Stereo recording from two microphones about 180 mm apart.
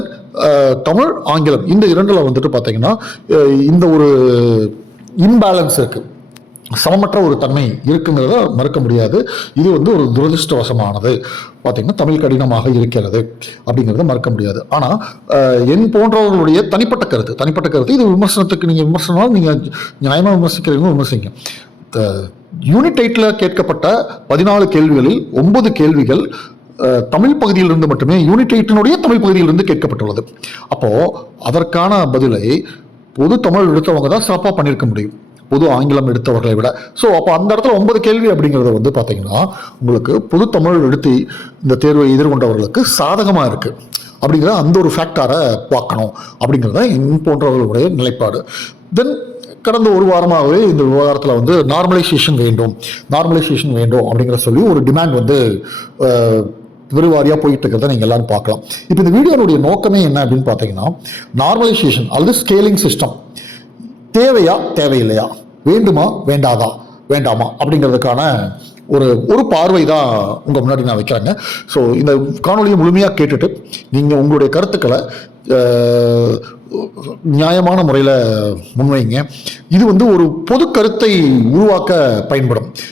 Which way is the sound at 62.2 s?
25° right (ahead or behind).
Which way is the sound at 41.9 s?
5° left (ahead or behind).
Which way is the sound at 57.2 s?
15° right (ahead or behind).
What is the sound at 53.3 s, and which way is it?
A man's voice, 15° right (ahead or behind).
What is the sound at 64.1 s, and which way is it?
A man's voice, 15° right (ahead or behind).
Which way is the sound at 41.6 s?
15° right (ahead or behind).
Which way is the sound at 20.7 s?
20° left (ahead or behind).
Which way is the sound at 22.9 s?
5° left (ahead or behind).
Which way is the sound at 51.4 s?
Centre (ahead or behind).